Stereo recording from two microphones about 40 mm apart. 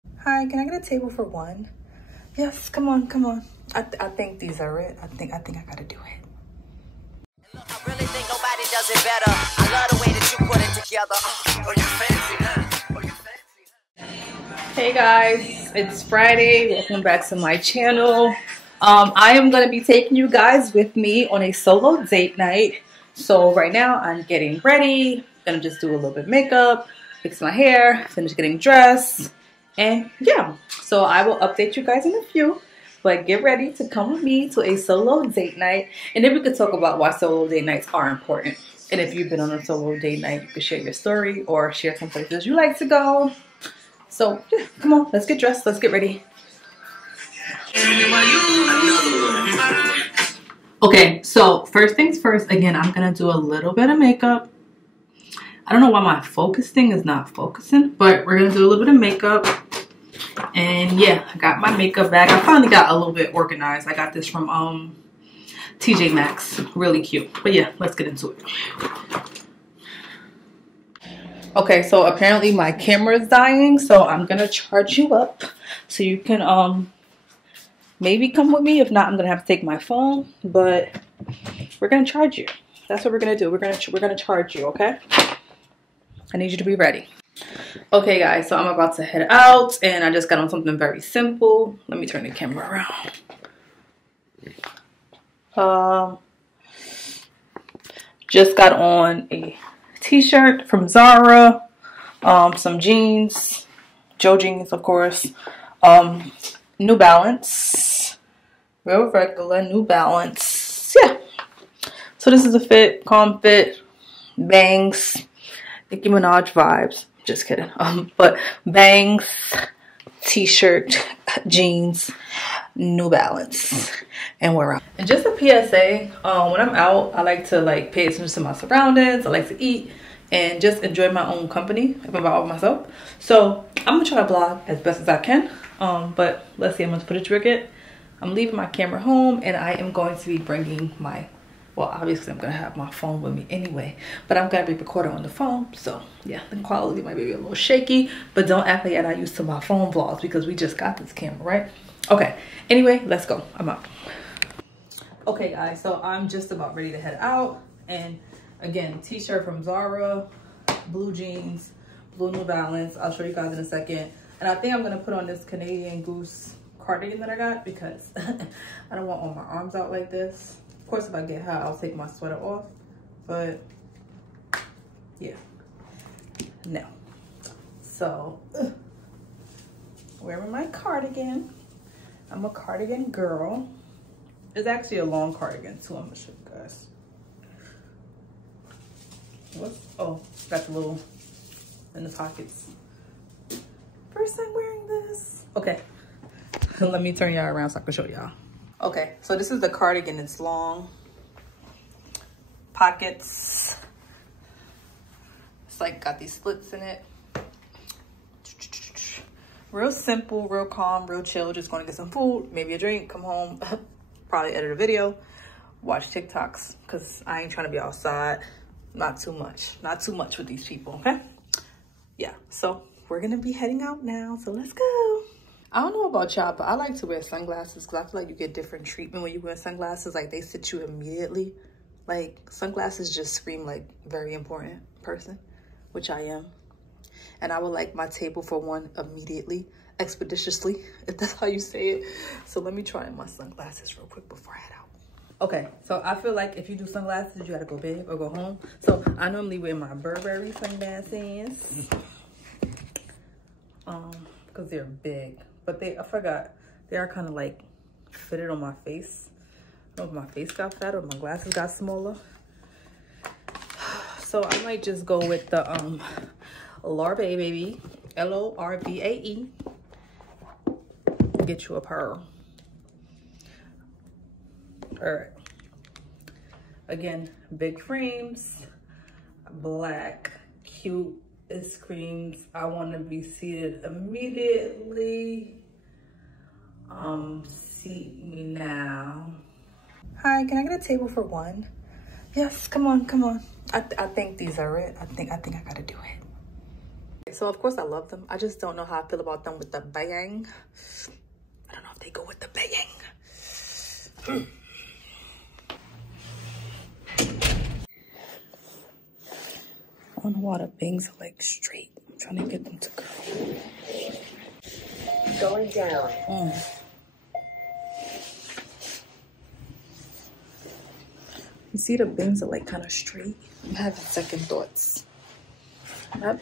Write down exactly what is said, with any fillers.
Hi, can I get a table for one? Yes, come on, come on. I, th I think these are it. I think I think I gotta do it. Look, I really think nobody does it better. I love the way that you put it together. Oh, oh, you're fancy, huh? Oh, you're fancy, huh? Hey guys, it's Friday. Welcome back to my channel. Um, I am gonna be taking you guys with me on a solo date night. So right now I'm getting ready. Gonna just do a little bit of makeup, fix my hair, finish getting dressed. And yeah, so I will update you guys in a few, but get ready to come with me to a solo date night. And then we could talk about why solo date nights are important. And if you've been on a solo date night, you could share your story or share some places you like to go. So yeah, come on, let's get dressed, let's get ready. Okay, so first things first, again, I'm gonna do a little bit of makeup. I don't know why my focus thing is not focusing, but we're gonna do a little bit of makeup. And yeah, I got my makeup bag. I finally got a little bit organized. I got this from um T J Maxx, really cute. But yeah, let's get into it. Okay, so apparently my camera is dying, so I'm gonna charge you up so you can um maybe come with me. If not, I'm gonna have to take my phone, but we're gonna charge you. That's what we're gonna do. We're gonna we're gonna charge you, okay? I need you to be ready. Okay guys, so I'm about to head out and I just got on something very simple. Let me turn the camera around. Um, just got on a t-shirt from Zara, um, some jeans, Joe jeans of course, um, New Balance, real regular New Balance, yeah. So this is a fit, calm fit, bangs, Nicki Minaj vibes. Just kidding. Um, but bangs, t-shirt, jeans, New Balance, and we're out. And just a P S A. Um, when I'm out, I like to like pay attention to my surroundings. I like to eat and just enjoy my own company if I'm out with myself. So I'm gonna try to vlog as best as I can. Um, but let's see how much footage we get. I'm leaving my camera home, and I am going to be bringing my. Well, obviously I'm gonna have my phone with me anyway, but I'm gonna be recording on the phone, so yeah, the quality might be a little shaky, but don't act like I'm not used to my phone vlogs because we just got this camera, right? Okay, anyway, let's go. I'm out. Okay guys, so I'm just about ready to head out, and again, t-shirt from Zara, blue jeans, blue New Balance. I'll show you guys in a second, and I think I'm gonna put on this Canadian Goose cardigan that I got because I don't want all my arms out like this. Of course, if I get hot, I'll take my sweater off, but Yeah. No. So, uh, wearing my cardigan. I'm a cardigan girl. It's actually a long cardigan too. I'm gonna show you guys. Whoops. Oh, got the little in the pockets. First time wearing this. Okay. Let me turn y'all around so I can show y'all. Okay, so this is the cardigan. It's long. Pockets. It's like got these slits in it. Real simple, real calm, real chill. Just gonna get some food, maybe a drink, come home, probably edit a video, watch TikToks, because I ain't trying to be outside. Not too much. Not too much with these people, okay? Yeah, so we're gonna be heading out now, so let's go. I don't know about y'all, but I like to wear sunglasses because I feel like you get different treatment when you wear sunglasses. Like, they sit you immediately. Like, sunglasses just scream like very important person, which I am. And I would like my table for one immediately, expeditiously, if that's how you say it. So let me try on my sunglasses real quick before I head out. Okay, so I feel like if you do sunglasses, you gotta go big or go home. So I normally wear my Burberry sunglasses, um, because they're big. But they, I forgot, they are kind of like fitted on my face. I don't know if my face got fat or my glasses got smaller. So I might just go with the um, Larbe baby, L O R B A E. Get you a pair. All right. Again, big frames, black, cute. It screams, I want to be seated immediately. Um, seat me now. Hi, can I get a table for one? Yes, come on, come on. I, th I think these are it. I think I think I gotta do it. So of course I love them. I just don't know how I feel about them with the bang. I don't know if they go with the bang. I don't know why the bangs are like straight. I'm trying to get them to curl. Going down. Mm. You see the bangs are like kind of straight. I'm having second thoughts. I'm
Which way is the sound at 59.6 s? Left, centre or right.
Centre.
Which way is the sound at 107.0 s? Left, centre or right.
Centre.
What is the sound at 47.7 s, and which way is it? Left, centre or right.
Music, left.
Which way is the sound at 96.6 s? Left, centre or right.
Centre.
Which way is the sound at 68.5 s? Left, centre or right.
Centre.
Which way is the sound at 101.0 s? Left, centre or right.
Left.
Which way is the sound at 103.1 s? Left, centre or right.
Left.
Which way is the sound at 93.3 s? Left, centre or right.
Centre.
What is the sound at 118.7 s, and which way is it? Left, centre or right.
Speech, left.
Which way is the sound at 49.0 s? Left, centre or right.
Centre.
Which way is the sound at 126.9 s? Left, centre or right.
Centre.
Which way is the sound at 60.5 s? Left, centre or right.
Centre.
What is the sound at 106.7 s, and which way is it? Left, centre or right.
Speech, left.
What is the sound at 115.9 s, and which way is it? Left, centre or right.
Speech, left.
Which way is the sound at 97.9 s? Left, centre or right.
Left.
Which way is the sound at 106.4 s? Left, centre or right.
Centre.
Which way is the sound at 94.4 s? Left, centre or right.
Centre.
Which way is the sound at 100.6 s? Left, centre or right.
Left.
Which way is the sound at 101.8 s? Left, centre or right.
Left.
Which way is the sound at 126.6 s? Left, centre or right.
Centre.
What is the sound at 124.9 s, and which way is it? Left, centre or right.
Speech, centre.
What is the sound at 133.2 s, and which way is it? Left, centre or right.
Speech, centre.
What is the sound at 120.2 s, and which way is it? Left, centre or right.
Speech, left.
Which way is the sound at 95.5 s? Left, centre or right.
Centre.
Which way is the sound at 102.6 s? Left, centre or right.
Left.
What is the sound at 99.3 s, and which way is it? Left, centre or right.
Speech, left.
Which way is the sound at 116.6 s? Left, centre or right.
Left.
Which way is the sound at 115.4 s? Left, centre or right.
Left.